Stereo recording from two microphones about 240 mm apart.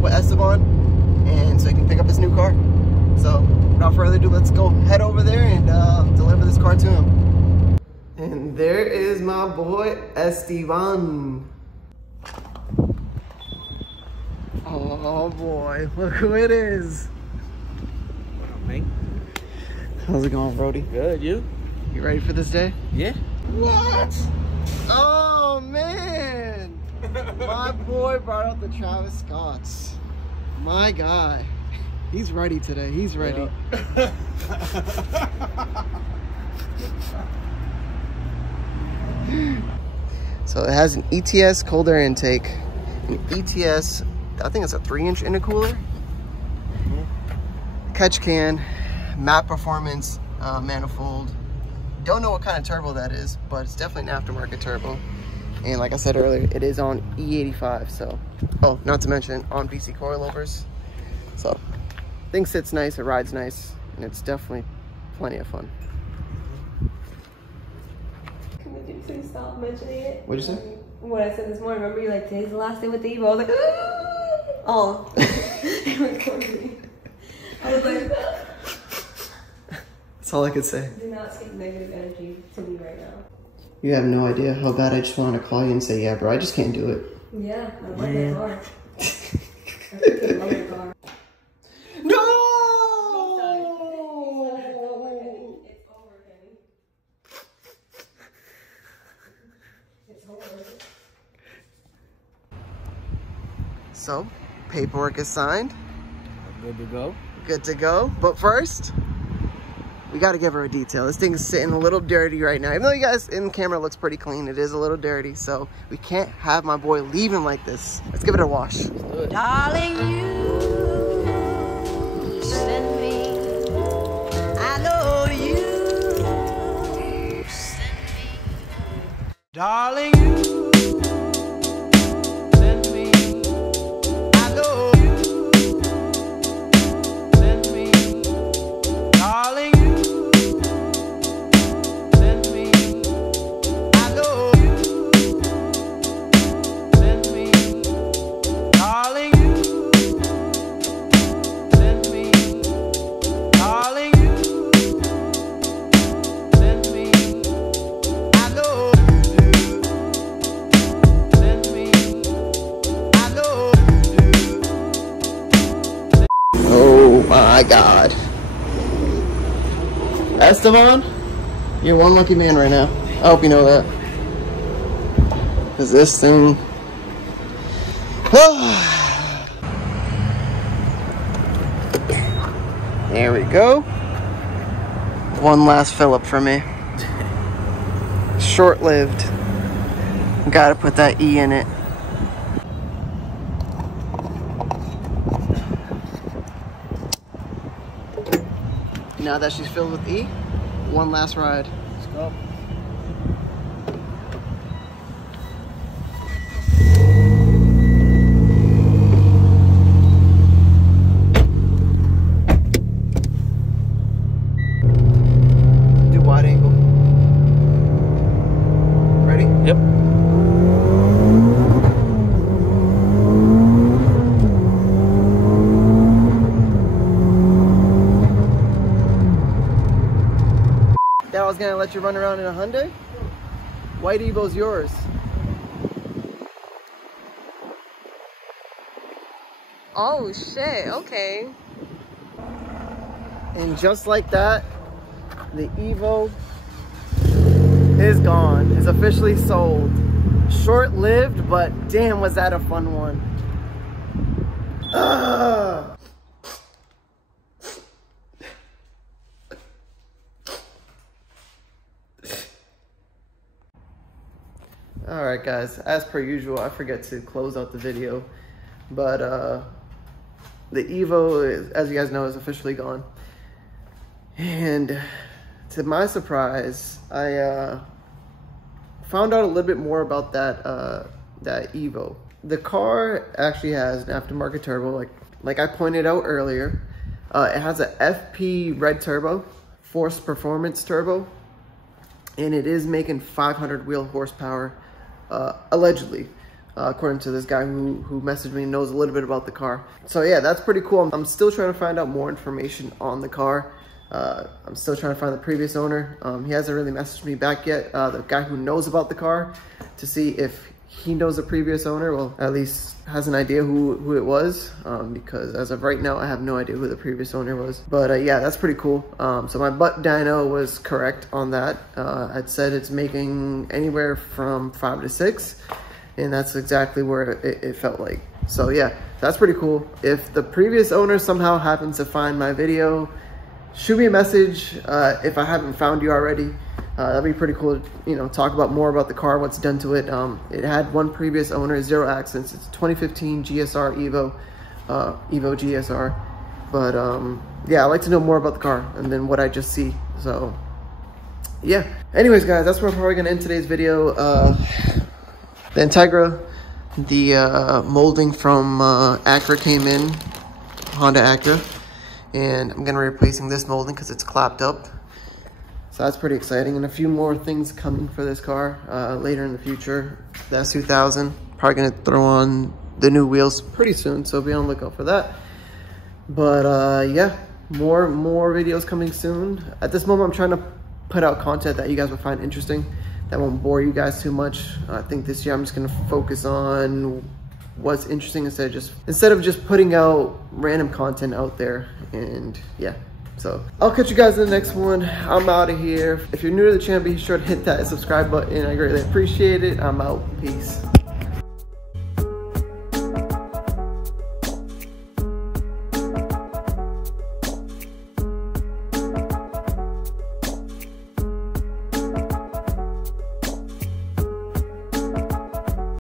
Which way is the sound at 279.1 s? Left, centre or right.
Centre.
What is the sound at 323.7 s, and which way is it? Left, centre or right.
A man's voice, centre.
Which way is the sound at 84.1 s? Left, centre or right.
Centre.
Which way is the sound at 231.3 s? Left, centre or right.
Centre.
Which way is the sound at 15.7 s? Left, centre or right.
Centre.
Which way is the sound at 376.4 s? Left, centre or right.
Centre.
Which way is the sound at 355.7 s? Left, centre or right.
Centre.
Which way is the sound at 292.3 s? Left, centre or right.
Centre.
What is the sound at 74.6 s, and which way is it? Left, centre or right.
Speech, centre.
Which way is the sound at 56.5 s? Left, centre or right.
Centre.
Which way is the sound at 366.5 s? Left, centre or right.
Centre.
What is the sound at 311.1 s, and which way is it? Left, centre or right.
Speech, centre.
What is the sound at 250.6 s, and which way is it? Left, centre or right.
Speech, centre.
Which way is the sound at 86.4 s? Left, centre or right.
Centre.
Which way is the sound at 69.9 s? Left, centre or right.
Centre.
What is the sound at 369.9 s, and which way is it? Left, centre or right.
A man's voice, centre.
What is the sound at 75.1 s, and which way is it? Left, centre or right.
Cough, centre.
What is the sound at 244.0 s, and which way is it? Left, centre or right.
Speech, centre.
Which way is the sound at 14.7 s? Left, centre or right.
Left.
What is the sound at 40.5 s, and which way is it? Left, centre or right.
Speech, centre.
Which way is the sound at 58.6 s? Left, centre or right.
Right.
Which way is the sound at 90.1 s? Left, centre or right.
Centre.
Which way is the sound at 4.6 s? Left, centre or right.
Centre.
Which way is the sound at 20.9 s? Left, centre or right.
Centre.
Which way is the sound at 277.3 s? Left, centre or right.
Centre.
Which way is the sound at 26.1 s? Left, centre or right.
Left.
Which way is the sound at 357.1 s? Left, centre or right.
Centre.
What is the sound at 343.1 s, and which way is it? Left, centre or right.
Speech, centre.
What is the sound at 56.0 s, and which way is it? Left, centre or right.
Speech, right.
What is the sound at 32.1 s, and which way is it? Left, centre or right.
Speech, centre.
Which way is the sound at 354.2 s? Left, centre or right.
Right.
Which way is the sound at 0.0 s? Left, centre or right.
Centre.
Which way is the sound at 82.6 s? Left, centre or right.
Centre.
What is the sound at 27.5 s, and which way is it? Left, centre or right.
Speech, centre.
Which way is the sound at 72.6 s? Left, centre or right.
Centre.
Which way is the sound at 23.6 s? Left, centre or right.
Left.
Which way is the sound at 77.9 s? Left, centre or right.
Centre.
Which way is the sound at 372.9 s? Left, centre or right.
Centre.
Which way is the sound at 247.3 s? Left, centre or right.
Centre.